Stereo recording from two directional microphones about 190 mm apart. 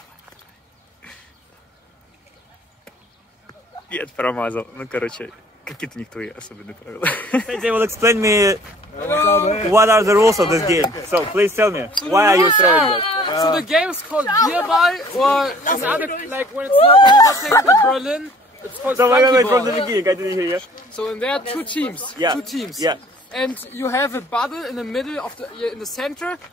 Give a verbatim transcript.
Нет, промазал. Ну, короче, какие-то у них твои особенные правила. They will explain me what are the rules of this game. So, please tell me, why are you throwing that? Uh, so the game is called Bierball, or in other, like when it's not, when you're not playing the Berlin, it's called so wait, wait, from the beginning, I didn't hear you. So there are two teams, yeah. two teams. Yeah. And you have a bubble in the middle of the, in the center,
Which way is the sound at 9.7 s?
15° right (ahead or behind).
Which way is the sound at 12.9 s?
30° left (ahead or behind).